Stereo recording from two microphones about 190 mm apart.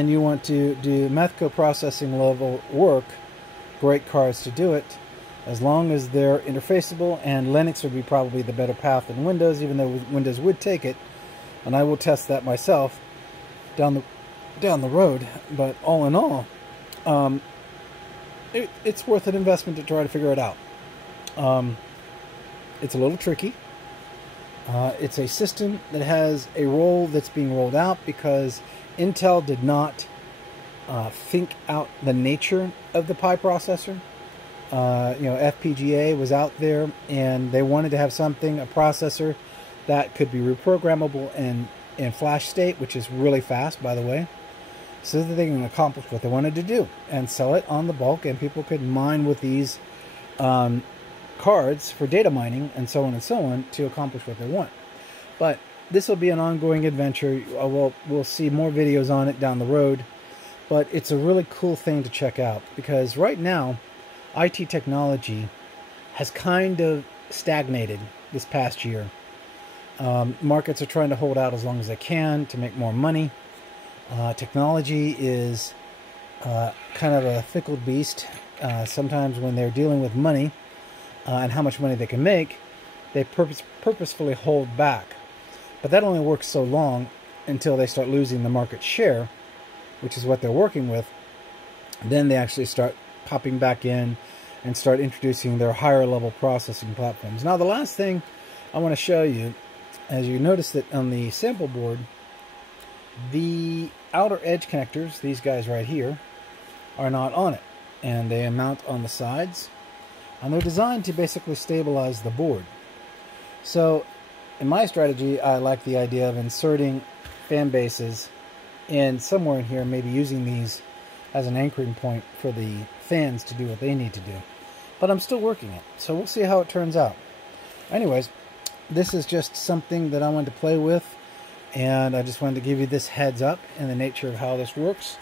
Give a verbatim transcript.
and you want to do math coprocessing level work, great cards to do it, as long as they're interfaceable, and Linux would be probably the better path than Windows, even though Windows would take it, and I will test that myself down the down the road. But all in all, um, it, it's worth an investment to try to figure it out. Um, it's a little tricky. Uh, it's a system that has a role that's being rolled out because Intel did not uh, think out the nature of the Pi processor. Uh, you know, F P G A was out there, and they wanted to have something, a processor that could be reprogrammable in, in flash state, which is really fast, by the way, so that they can accomplish what they wanted to do and sell it on the bulk, and people could mine with these um, cards for data mining and so on and so on to accomplish what they want. But this will be an ongoing adventure. We'll, we'll see more videos on it down the road, but it's a really cool thing to check out, because right now I T technology has kind of stagnated this past year. Um, markets are trying to hold out as long as they can to make more money. Uh, technology is uh, kind of a fickle beast. Uh, sometimes when they're dealing with money uh, and how much money they can make, they purpose purposefully hold back. But that only works so long until they start losing the market share, which is what they're working with. Then they actually start popping back in and start introducing their higher level processing platforms. Now, the last thing I want to show you, as you notice that on the sample board, the outer edge connectors, these guys right here, are not on it, and they mount on the sides, and they're designed to basically stabilize the board. So in my strategy, I like the idea of inserting fan bases in somewhere in here, maybe using these as an anchoring point for the fans to do what they need to do. But I'm still working it, so we'll see how it turns out. Anyways, this is just something that I wanted to play with, and I just wanted to give you this heads up in the nature of how this works.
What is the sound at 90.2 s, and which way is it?
Speech, 20° left (ahead or behind).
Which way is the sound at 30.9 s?
15° left (ahead or behind).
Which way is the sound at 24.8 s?
25° left (ahead or behind).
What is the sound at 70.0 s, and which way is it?
Speech, 10° left (ahead or behind).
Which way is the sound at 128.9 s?
25° left (ahead or behind).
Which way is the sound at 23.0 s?
20° left (ahead or behind).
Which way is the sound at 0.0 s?
25° left (ahead or behind).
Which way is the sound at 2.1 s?
20° left (ahead or behind).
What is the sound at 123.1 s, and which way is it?
Speech, 15° left (ahead or behind).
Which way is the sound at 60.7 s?
20° left (ahead or behind).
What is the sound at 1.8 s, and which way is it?
Speech, 45° left (ahead or behind).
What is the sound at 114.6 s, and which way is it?
Speech, 20° left (ahead or behind).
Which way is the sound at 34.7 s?
20° left (ahead or behind).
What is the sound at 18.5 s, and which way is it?
Speech, 15° left (ahead or behind).